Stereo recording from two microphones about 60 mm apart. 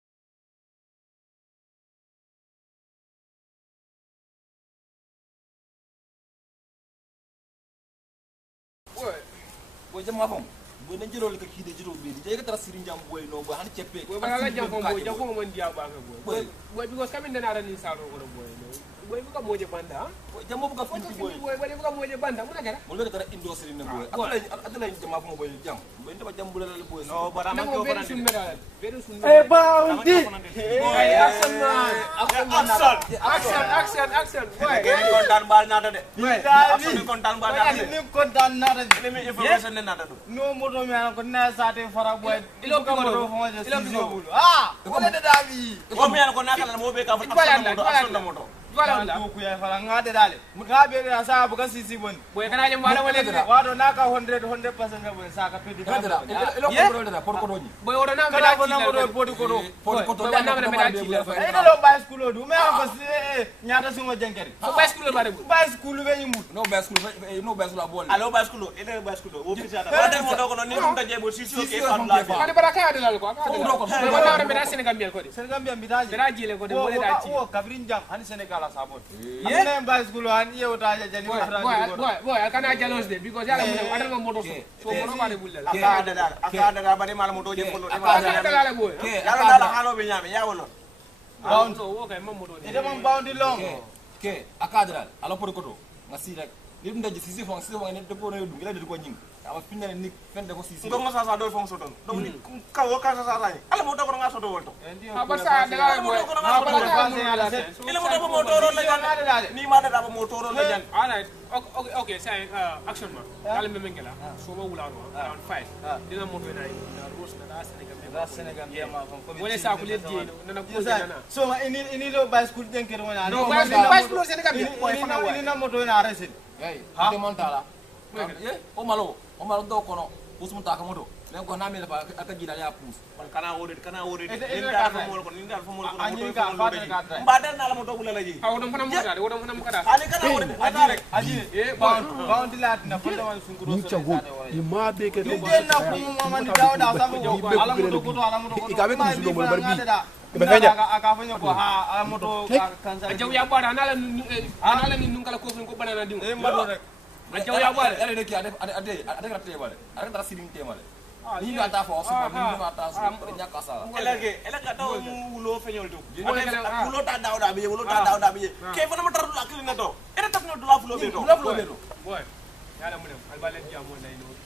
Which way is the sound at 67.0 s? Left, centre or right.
Centre.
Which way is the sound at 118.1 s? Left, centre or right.
Centre.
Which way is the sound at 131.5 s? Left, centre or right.
Centre.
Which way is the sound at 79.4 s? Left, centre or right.
Centre.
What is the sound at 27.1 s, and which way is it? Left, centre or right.
A man's voice, centre.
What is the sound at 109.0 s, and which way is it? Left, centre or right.
A man's voice, centre.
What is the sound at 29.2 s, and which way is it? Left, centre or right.
Speech, left.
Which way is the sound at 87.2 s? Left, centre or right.
Centre.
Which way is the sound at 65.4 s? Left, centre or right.
Centre.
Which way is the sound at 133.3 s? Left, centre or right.
Centre.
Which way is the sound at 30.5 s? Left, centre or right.
Centre.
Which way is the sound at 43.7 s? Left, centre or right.
Centre.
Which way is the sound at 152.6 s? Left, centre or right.
Centre.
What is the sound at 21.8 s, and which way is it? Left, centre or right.
A man's voice, centre.